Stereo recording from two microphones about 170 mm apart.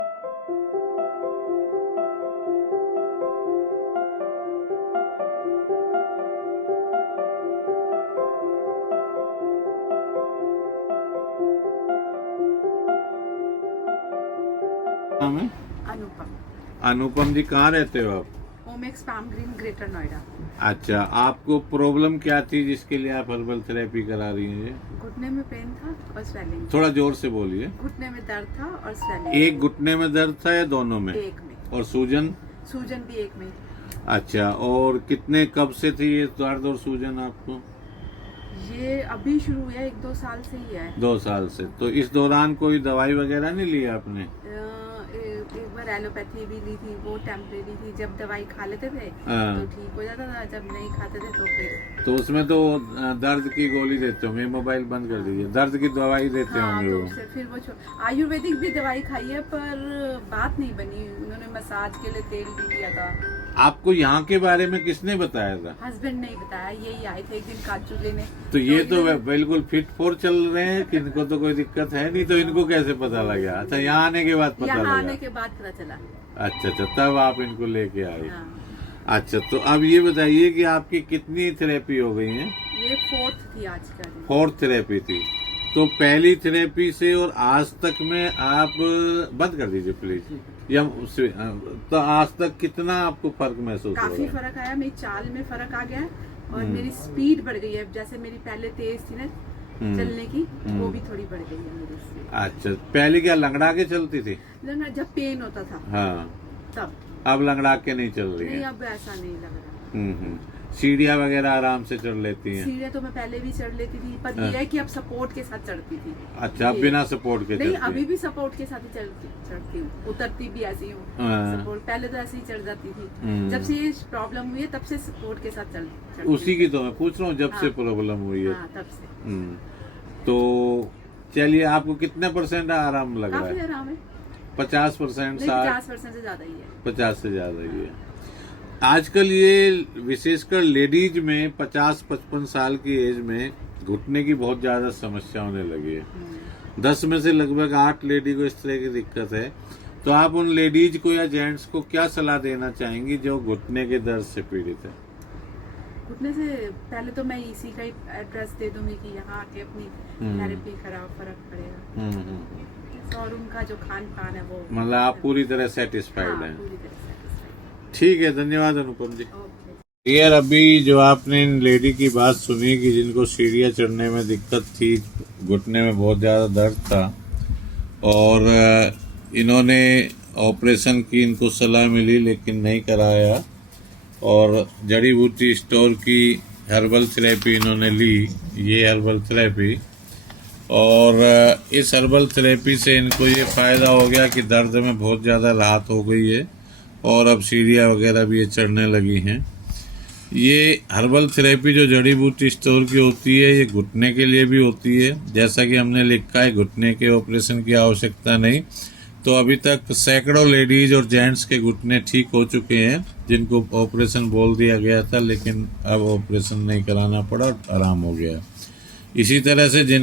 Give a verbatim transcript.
नाम है? अनुपम। अनुपम जी, कहाँ रहते हो आप? Omaxe palm green, greater Noida. अच्छा, आपको प्रॉब्लम क्या थी जिसके लिए आप हर्बल थेरेपी करा रही हैं? घुटने में पेन था और स्वेलिंग। थोड़ा जोर से बोलिए। घुटने में दर्द था और स्वेलिंग। एक घुटने में दर्द था या दोनों में? एक में। और सूजन? सूजन भी एक में। अच्छा, और कितने कब से थी ये दर्द और सूजन आपको? ये अभी शुरू हुआ, एक दो साल से ही है। दो साल से। तो इस दौरान कोई दवाई वगैरह नहीं ली आपने? एक बार एलोपैथी भी ली थी, वो टेम्परेरी थी। जब दवाई खा लेते थे तो ठीक हो जाता था, जब नहीं खाते थे तो फिर। तो उसमें तो दर्द की गोली देते होंगे, मोबाइल बंद कर दीजिए। दर्द की दवाई देते हाँ, होंगे वो। तो फिर वो आयुर्वेदिक भी दवाई खाई है पर बात नहीं बनी। उन्होंने मसाज के लिए तेल भी दिया था। आपको यहाँ के बारे में किसने बताया था? हस्बैंड ने बताया, यही आए थे एक दिन काजू लेने। तो ये तो बिल्कुल फिट फोर चल रहे हैं, इनको तो कोई दिक्कत है नहीं, तो इनको कैसे पता लगा? अच्छा, यहाँ आने के बाद पता लगा? आने के बाद पता चला। अच्छा अच्छा, तब आप इनको लेके आए। हाँ। अच्छा, तो अब ये बताइए कि आपकी कितनी थेरेपी हो गई है? ये फोर्थ थी आज का। फोर्थ थेरेपी थी। तो पहली थेरेपी से और आज तक में आप बंद कर दीजिए प्लीज, या तो आज तक कितना आपको फर्क महसूस हुआ? काफी फर्क आया, मेरी चाल में फर्क आ गया और मेरी स्पीड बढ़ गई है। जैसे मेरी पहले तेज थी ना चलने की, वो भी थोड़ी बढ़ गई है मेरी स्पीड। अच्छा, पहले क्या लंगड़ा के चलती थी? लंगड़ा जब पेन होता था हाँ तब। अब लंगड़ा के नहीं चल रही है? अब ऐसा नहीं लग रहा। हम्म हम्म सीढ़ियाँ वगैरह आराम से चढ़ लेती हैं? सीढ़ियाँ तो मैं पहले भी चढ़ लेती थी, पर ये है कि अब सपोर्ट के साथ चढ़ती थी। अच्छा, अब बिना सपोर्ट के? नहीं, अभी भी सपोर्ट के साथ ही चढ़ती हूँ, उतरती भी ऐसी हूँ। सपोर्ट पहले तो ऐसे ही चढ़ जाती थी, जब से ये प्रॉब्लम हुई है तब से सपोर्ट के साथ चढ़। उसी की तो मैं पूछ रहा हूँ, जब से प्रॉब्लम हुई है तब से। तो चलिए, आपको कितने परसेंट आराम लग रहा है? काफी आराम है। पचास परसेंट? पचास परसेंट से ज्यादा ही है। पचास से ज्यादा ही है। आजकल ये विशेषकर लेडीज में पचास पचपन साल की एज में घुटने की बहुत ज्यादा समस्या होने लगी है। दस में से लगभग आठ लेडी को इस तरह की दिक्कत है। तो आप उन लेडीज को या जेंट्स को क्या सलाह देना चाहेंगी जो घुटने के दर्द से पीड़ित है? घुटने से पहले तो मैं इसी का ही एड्रेस दे दूंगी कि यहाँ आके अपनी थेरेपी कराओ, फर्क पड़ेगा। और उनका जो खान पान है वो, मतलब आप पूरी तरह सेटिस्फाइड हैं? ठीक है, धन्यवाद अनुपम जी। यार, अभी जो आपने इन लेडी की बात सुनी कि जिनको सीढ़ियाँ चढ़ने में दिक्कत थी, घुटने में बहुत ज़्यादा दर्द था और इन्होंने ऑपरेशन की, इनको सलाह मिली लेकिन नहीं कराया और जड़ी बूटी स्टोर की हर्बल थेरेपी इन्होंने ली, ये हर्बल थेरेपी। और इस हर्बल थेरेपी से इनको ये फ़ायदा हो गया कि दर्द में बहुत ज़्यादा राहत हो गई है और अब सीढ़ियाँ वगैरह भी ये चढ़ने लगी हैं। ये हर्बल थेरेपी जो जड़ी बूटी स्टोर की होती है, ये घुटने के लिए भी होती है। जैसा कि हमने लिखा है, घुटने के ऑपरेशन की आवश्यकता नहीं। तो अभी तक सैकड़ों लेडीज और जेंट्स के घुटने ठीक हो चुके हैं जिनको ऑपरेशन बोल दिया गया था, लेकिन अब ऑपरेशन नहीं कराना पड़ा, आराम हो गया। इसी तरह से जिन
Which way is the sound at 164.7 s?
60° right (ahead or behind).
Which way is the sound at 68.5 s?
55° right (ahead or behind).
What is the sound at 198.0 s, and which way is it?
Speech, 65° right (ahead or behind).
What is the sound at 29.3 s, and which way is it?
Speech, 60° right (ahead or behind).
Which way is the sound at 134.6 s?
60° right (ahead or behind).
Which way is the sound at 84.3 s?
55° right (ahead or behind).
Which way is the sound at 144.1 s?
60° right (ahead or behind).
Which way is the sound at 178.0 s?
70° right (ahead or behind).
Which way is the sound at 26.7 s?
65° right (ahead or behind).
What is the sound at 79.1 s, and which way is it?
A man's voice, 70° right (ahead or behind).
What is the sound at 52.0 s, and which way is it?
Speech, 60° right (ahead or behind).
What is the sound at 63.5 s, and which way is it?
Speech, 70° right (ahead or behind).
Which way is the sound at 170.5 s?
40° right (ahead or behind).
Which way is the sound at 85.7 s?
75° right (ahead or behind).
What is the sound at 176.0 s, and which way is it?
Speech, 50° right (ahead or behind).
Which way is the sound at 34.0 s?
65° right (ahead or behind).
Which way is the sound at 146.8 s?
75° right (ahead or behind).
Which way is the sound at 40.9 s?
60° right (ahead or behind).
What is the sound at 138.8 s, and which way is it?
Speech, 75° right (ahead or behind).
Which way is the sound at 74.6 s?
10° right (ahead or behind).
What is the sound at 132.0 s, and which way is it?
A man's voice, 60° right (ahead or behind).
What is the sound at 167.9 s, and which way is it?
A man's voice, 75° right (ahead or behind).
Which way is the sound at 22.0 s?
65° right (ahead or behind).